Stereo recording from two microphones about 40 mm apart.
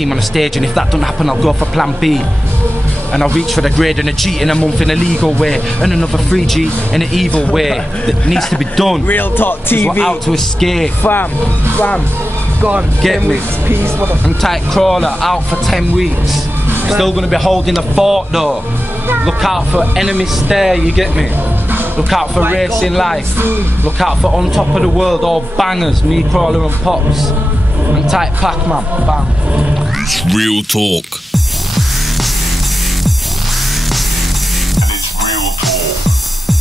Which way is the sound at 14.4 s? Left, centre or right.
Centre.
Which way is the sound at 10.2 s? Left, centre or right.
Centre.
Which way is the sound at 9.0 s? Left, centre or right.
Left.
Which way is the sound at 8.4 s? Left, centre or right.
Centre.